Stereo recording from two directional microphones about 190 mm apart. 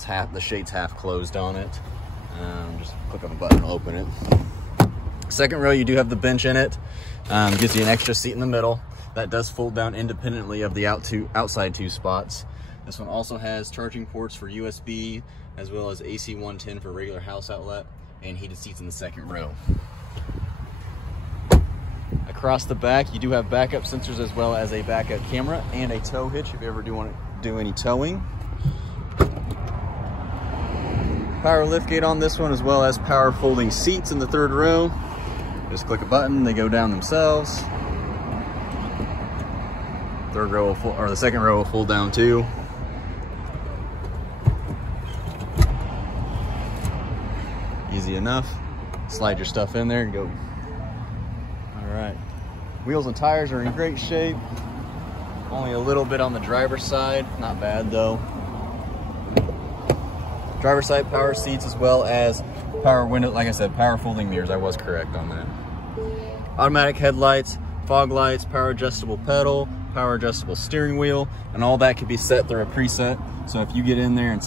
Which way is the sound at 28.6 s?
30° right (ahead or behind).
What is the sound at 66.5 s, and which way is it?
Speech, 10° right (ahead or behind).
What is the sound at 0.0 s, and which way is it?
Speech, 20° right (ahead or behind).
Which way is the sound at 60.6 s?
15° right (ahead or behind).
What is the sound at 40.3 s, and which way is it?
Speech, 15° right (ahead or behind).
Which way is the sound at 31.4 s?
15° right (ahead or behind).